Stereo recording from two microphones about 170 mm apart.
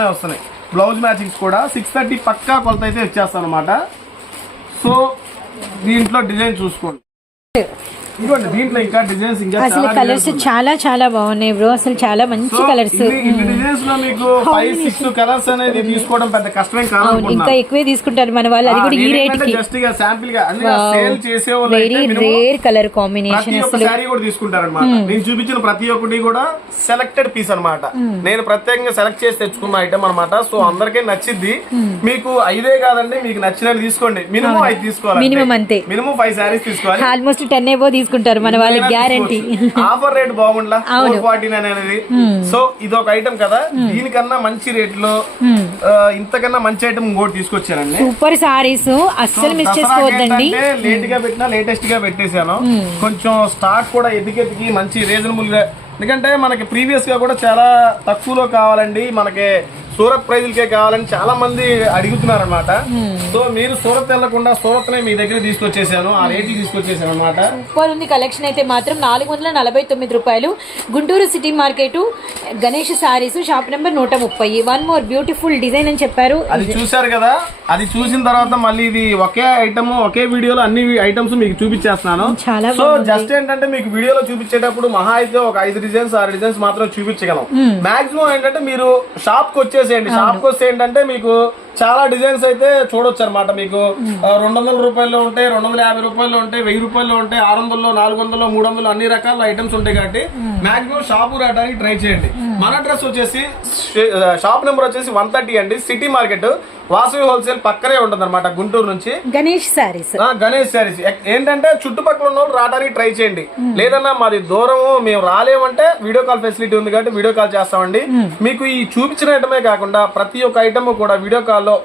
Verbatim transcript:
వస్తున్నాయి. Blouse matchings కూడా six thirty పక్కా కొలత అయితే ఇచ్చేస్తాను అనమాట. సో దీంట్లో డిజైన్ చూసుకోండి. ఇదిగోండి దీంట్లో ఇంకా డిజైన్స్ ఇంకా అసలు కలర్స్ చాలా చాలా బాగున్నాయి బ్రో. అసలు చాలా మంచి కలర్స్. ఈ డిజైన్స్ లో మీకు ఫైవ్ సిక్స్ కలర్స్ అనేది తీసుకోవడం పెద్ద కష్టమే కాదు. ఇంకా ఎక్కువే తీసుకుంటారు మన వాళ్ళు. అది కూడా ఈ రేట్ కి జస్ట్ గా శాంపిల్ గా అన్ని సేల్ చేసే వాళ్ళు వెరీ రేర్ కలర్ కాంబినేషన్. అసలు సారీ కూడా తీసుకుంటారు అన్నమాట. నేను చూపించిన ప్రతి ఒక్కటి కూడా సెలెక్టెడ్ పీస్ అన్నమాట. నేను ప్రత్యేకంగా సెలెక్ట్ చేసి తెచ్చుకున్న ఐటమ్ అన్నమాట. సో అందరికీ నచ్చిద్ది. మీకు ఐదే కాదండి, మీకు నచ్చినవి తీసుకోండి. మినిమం ఐదు తీసుకోవాలి. మినిమం అంతే. మినిమం ఫైవ్ సారీస్ తీసుకోవాలి. ఆల్మోస్ట్ టెన్ ఏవో తీసుకుంటారు మన వాళ్ళకి guarantee. Offer rate బాగుండా four forty nine అనేది. సో ఇది ఒక ఐటమ్ కదా, దీనికన్నా మంచి రేట్ లో ఇంతకన్నా మంచి ఐటమ్ ఇంకోటి తీసుకొచ్చానండి. సూపర్ సారీస్ అస్సలు మిస్ చేసుకోవద్దండి. లేట్ గా పెట్టినా లేటెస్ట్ గా పెట్టేశాను. కొంచెం స్టాక్ కూడా ఎదికెతికి మంచి రీజనబుల్ గా, ఎందుకంటే మనకి ప్రీవియస్ గా కూడా చాలా తక్కువలో కావాలండి, మనకి సూరత్ ప్రైజులకే కావాలని చాలా మంది అడుగుతున్నారు అనమాట. సో మీరు సూరత్ వెళ్లకుండా సూరత్ నే మీ దగ్గర తీసుకొచ్చేసాను, ఆ రేట్ తీసుకొచ్చేసాను అనమాట. సూపర్ ఉంది కలెక్షన్ అయితే మాత్రం. నాలుగు వందల నలభై తొమ్మిది రూపాయలు. Guntur city market Ganesh saris shop number నూట ముప్పై. వన్ మోర్ బ్యూటిఫుల్ డిజైన్ అని చెప్పారు. అది చూసారు కదా, అది చూసిన తర్వాత మళ్ళీ ఇది ఒకే ఐటమ్ ఒకే వీడియోలో అన్ని ఐటమ్స్ మీకు చూపించేస్తున్నాను. సో జస్ట్ ఏంటంటే మీకు వీడియోలో చూపించేటప్పుడు మహా అయితే ఒక ఐదు డిజైన్స్ ఆరు డిజైన్స్ మాత్రం చూపించగలం. మాక్సిమం ఏంటంటే మీరు షాప్ కి వచ్చేసేయండి. షాప్ కి వస్తే ఏంటంటే మీకు చాలా డిజైన్స్ అయితే చూడొచ్చు అనమాట. మీకు రెండు వందల రూపాయల్లో ఉంటాయి, రెండు వందల యాభై రూపాయల్లో ఉంటాయి, వెయ్యి రూపాయల్లో ఉంటాయి, ఆరు వందల్లో నాలుగు వందలు మూడు వందలు అన్ని రకాల ఐటమ్స్ ఉంటాయి. కాబట్టి మాక్సిమం షాపు రావడానికి ట్రై చేయండి. మన అడ్రస్ వచ్చేసి షాప్ నెంబర్ వచ్చేసి వన్ థర్టీ అండి, సిటీ మార్కెట్ వాసవి హోల్సేల్ పక్కనే ఉంటుంది అనమాట, గుంటూరు నుంచి. గణేష్ సారీస్ గణేష్ సారీస్ ఏంటంటే చుట్టుపక్కల ఉన్న వాళ్ళు రావడానికి ట్రై చేయండి. లేదన్నా మాది దూరం మేము రాలేమంటే వీడియో కాల్ ఫెసిలిటీ ఉంది కాబట్టి వీడియో కాల్ చేస్తామండి. మీకు ఈ చూపించిన ఐటమే కాకుండా ప్రతి ఒక్క ఐటమ్ కూడా వీడియో కాల్ లో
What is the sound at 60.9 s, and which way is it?
A woman's voice, centre (ahead or behind).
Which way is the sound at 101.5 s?
80° left.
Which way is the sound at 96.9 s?
70° left (ahead or behind).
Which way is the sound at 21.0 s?
15° left (ahead or behind).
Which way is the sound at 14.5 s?
30° left (ahead or behind).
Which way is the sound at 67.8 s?
Centre (ahead or behind).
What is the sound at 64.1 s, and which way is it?
Speech, 75° right (ahead or behind).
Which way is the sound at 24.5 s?
5° left (ahead or behind).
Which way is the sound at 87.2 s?
Centre (ahead or behind).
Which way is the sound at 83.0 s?
15° left (ahead or behind).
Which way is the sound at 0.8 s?
15° left (ahead or behind).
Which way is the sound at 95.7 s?
80° left.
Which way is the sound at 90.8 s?
10° left (ahead or behind).